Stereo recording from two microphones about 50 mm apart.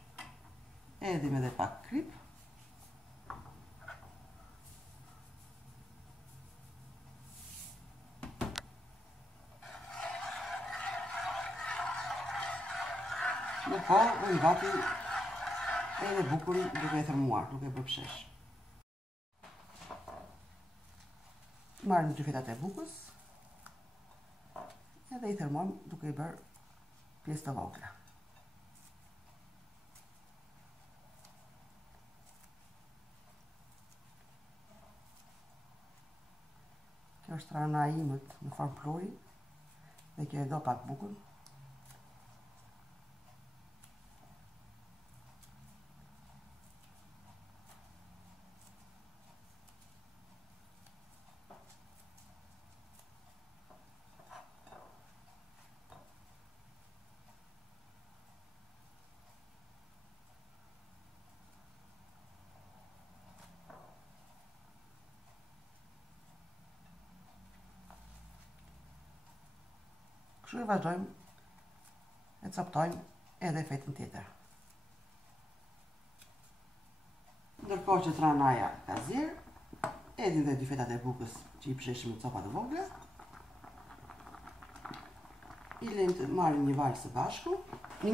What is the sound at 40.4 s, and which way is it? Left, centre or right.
Speech, centre.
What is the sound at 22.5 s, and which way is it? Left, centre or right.
Speech, centre.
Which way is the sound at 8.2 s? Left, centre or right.
Centre.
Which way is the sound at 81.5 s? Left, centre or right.
Centre.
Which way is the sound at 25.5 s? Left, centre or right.
Centre.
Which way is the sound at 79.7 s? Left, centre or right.
Centre.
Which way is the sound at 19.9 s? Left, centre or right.
Centre.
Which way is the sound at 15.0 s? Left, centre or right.
Centre.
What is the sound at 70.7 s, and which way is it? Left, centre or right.
Speech, centre.